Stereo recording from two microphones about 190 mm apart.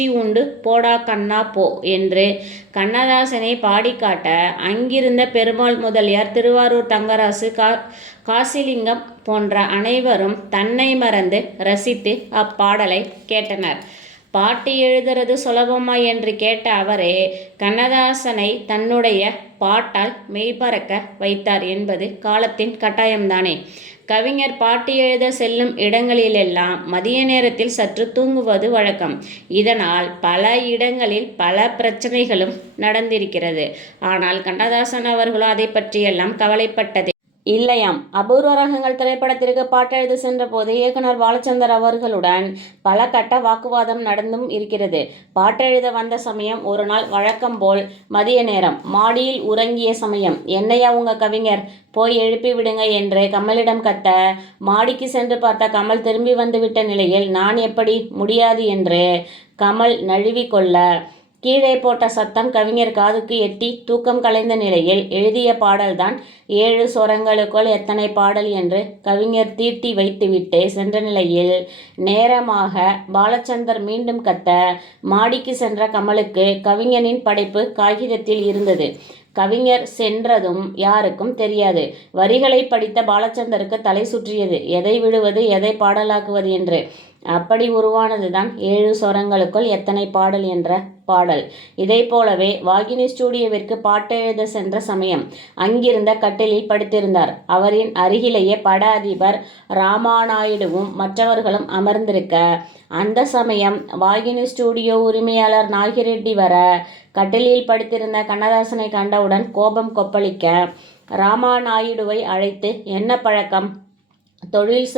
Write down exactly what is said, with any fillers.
உண்டு போடா கண்ணா போ என்று கண்ணதாசனை பாடிக்காட்ட அங்கிருந்த பெருமாள் முதலியார், திருவாரூர் தங்கராசு, கா காசிலிங்கம் போன்ற அனைவரும் தன்னை மறந்து ரசித்து அப்பாடலை கேட்டனர். பாட்டு எழுதுறது சுலபமா என்று கேட்ட அவரே கண்ணதாசனை தன்னுடைய பாட்டால் மெய்பறக்க வைத்தார் என்பது காலத்தின் கட்டாயம்தானே. கவிஞர் பாட்டு எழுத செல்லும் இடங்களிலெல்லாம் மதிய நேரத்தில் சற்று தூங்குவது வழக்கம். இதனால் பல இடங்களில் பல பிரச்சனைகளும் நடந்திருக்கிறது. ஆனால் கண்ணதாசன் அவர்களோ அதை பற்றியெல்லாம் கவலைப்பட்டதே இல்லையாம். அபூர்வ ராகங்கள் திரைப்படத்திற்கு பாட்டெழுத சென்ற போது இயக்குனர் பாலச்சந்தர் அவர்களுடன் பல கட்ட வாக்குவாதம் நடந்தும் இருக்கிறது. பாட்டெழுத வந்த சமயம் ஒரு நாள் வழக்கம் போல் மதிய நேரம், மாடியில் உறங்கிய சமயம். என்னையா உங்க கவிஞர், போய் எழுப்பி விடுங்க என்று கமலிடம் கத்த, மாடிக்கு சென்று பார்த்த கமல் திரும்பி வந்துவிட்ட நிலையில் நான் எப்படி முடியாது என்று கமல் நழுவி கொள்ள கீழே போட்ட சத்தம் கவிஞர் காதுக்கு எட்டி தூக்கம் கலைந்த நிலையில் எழுதிய பாடல்தான் ஏழு சொரங்களுக்குள் எத்தனை பாடல் என்று கவிஞர் தீட்டி வைத்துவிட்டு சென்ற நிலையில் நேரமாக பாலச்சந்தர் மீண்டும் கத்த, மாடிக்கு சென்ற கமலுக்கு கவிஞனின் படைப்பு காகிதத்தில் இருந்தது. கவிஞர் சென்றதும் யாருக்கும் தெரியாது. வரிகளை படித்த பாலச்சந்தருக்கு தலை சுற்றியது. எதை விடுவது, எதை பாடலாக்குவது என்று. அப்படி உருவானதுதான் ஏழு சொரங்களுக்குள் எத்தனை பாடல் என்ற பாடல். இதை போலவே வாகினி ஸ்டூடியோவிற்கு பாட்டெழுத சென்ற சமயம் அங்கிருந்த கட்டிலில் படுத்திருந்தார். அவரின் அருகிலேயே பட அதிபர் ராமாநாயுடுவும் மற்றவர்களும் அமர்ந்திருக்க, அந்த சமயம் வாகினி ஸ்டூடியோ உரிமையாளர் நாகிரெட்டி வர கட்டிலில் படுத்திருந்த கண்ணதாசனை கண்டவுடன் கோபம் கொப்பளிக்க ராமாநாயுடுவை அழைத்து, என்ன பழக்கம், தொழில்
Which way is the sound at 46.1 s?
30° right (ahead or behind).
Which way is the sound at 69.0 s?
30° right (ahead or behind).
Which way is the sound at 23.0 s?
40° right (ahead or behind).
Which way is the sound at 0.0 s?
40° right (ahead or behind).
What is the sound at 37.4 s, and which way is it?
A woman's voice, 30° right (ahead or behind).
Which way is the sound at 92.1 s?
25° right (ahead or behind).